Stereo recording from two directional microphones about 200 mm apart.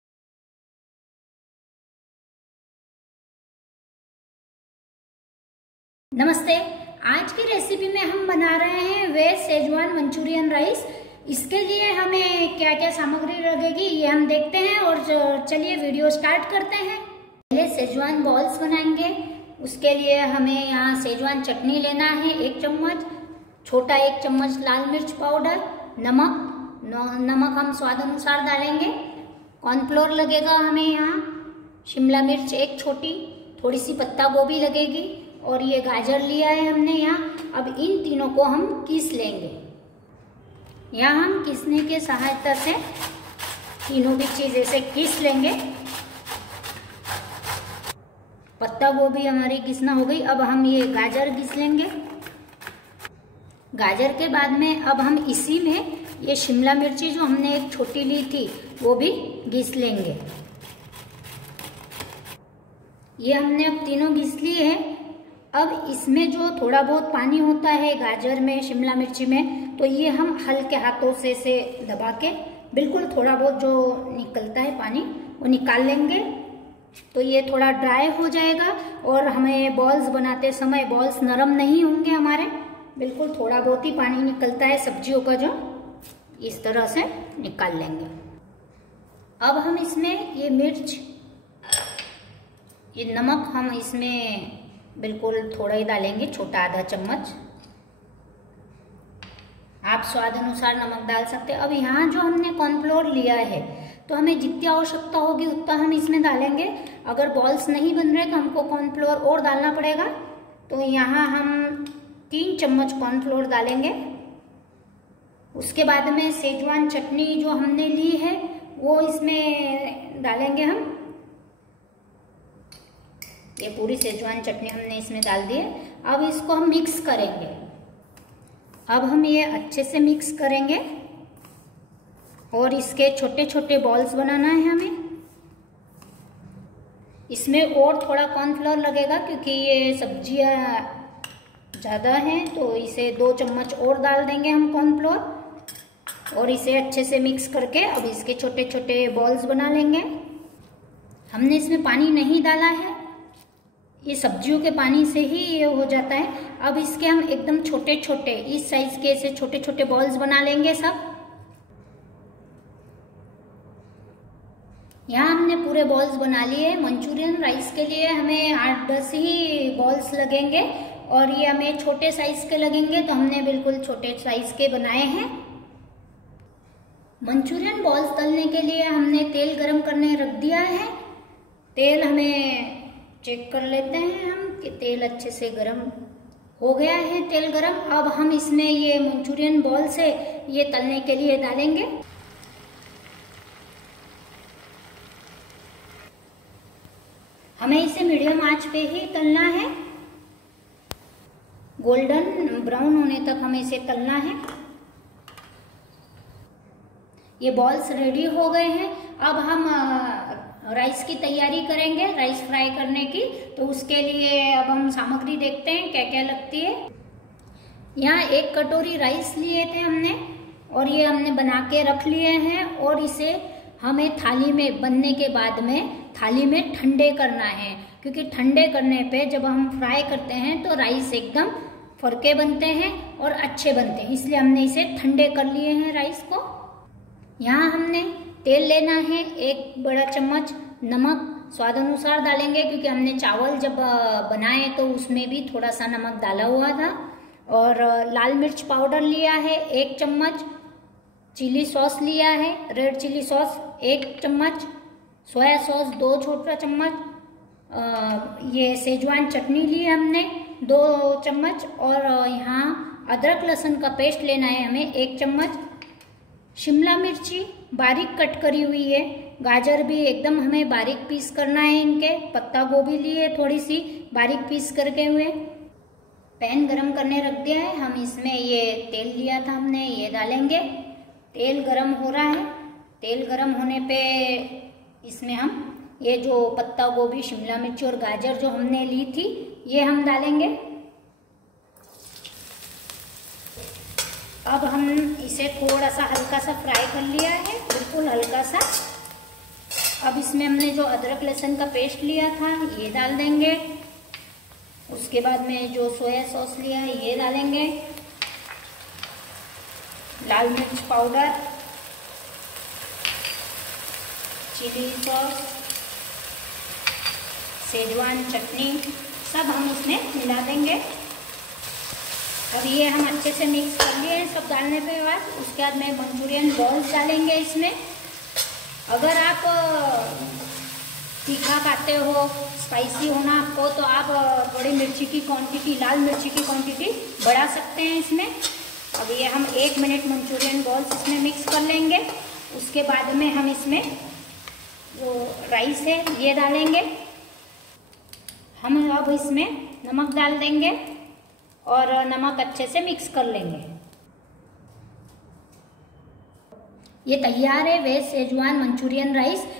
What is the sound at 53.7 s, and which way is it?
A woman's voice, 55° left (ahead or behind).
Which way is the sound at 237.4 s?
50° left (ahead or behind).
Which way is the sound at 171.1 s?
45° left (ahead or behind).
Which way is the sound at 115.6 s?
50° left (ahead or behind).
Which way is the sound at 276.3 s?
45° left (ahead or behind).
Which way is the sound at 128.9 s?
50° left (ahead or behind).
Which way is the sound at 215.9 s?
45° left (ahead or behind).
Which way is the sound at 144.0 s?
45° left (ahead or behind).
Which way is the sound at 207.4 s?
45° left (ahead or behind).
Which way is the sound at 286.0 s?
45° left (ahead or behind).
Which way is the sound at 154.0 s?
50° left (ahead or behind).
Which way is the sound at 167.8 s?
45° left (ahead or behind).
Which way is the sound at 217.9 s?
50° left (ahead or behind).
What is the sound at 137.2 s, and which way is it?
A woman's voice, 45° left (ahead or behind).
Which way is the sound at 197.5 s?
35° left (ahead or behind).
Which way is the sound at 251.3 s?
45° left (ahead or behind).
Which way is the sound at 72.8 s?
50° left (ahead or behind).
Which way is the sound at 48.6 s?
50° left (ahead or behind).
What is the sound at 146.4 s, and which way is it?
A woman's voice, 45° left (ahead or behind).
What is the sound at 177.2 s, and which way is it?
A woman's voice, 50° left (ahead or behind).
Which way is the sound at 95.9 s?
45° left (ahead or behind).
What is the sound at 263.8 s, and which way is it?
A woman's voice, 45° left (ahead or behind).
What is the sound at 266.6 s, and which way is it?
A woman's voice, 40° left (ahead or behind).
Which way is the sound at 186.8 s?
50° left (ahead or behind).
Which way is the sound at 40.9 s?
50° left (ahead or behind).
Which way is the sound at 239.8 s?
40° left (ahead or behind).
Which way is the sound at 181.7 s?
50° left (ahead or behind).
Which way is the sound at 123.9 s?
40° left (ahead or behind).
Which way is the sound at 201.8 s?
40° left (ahead or behind).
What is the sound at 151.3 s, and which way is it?
A woman's voice, 50° left (ahead or behind).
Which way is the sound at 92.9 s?
50° left (ahead or behind).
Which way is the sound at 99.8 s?
50° left (ahead or behind).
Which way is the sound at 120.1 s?
50° left (ahead or behind).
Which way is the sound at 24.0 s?
50° left (ahead or behind).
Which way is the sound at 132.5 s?
45° left (ahead or behind).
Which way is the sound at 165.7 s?
40° left (ahead or behind).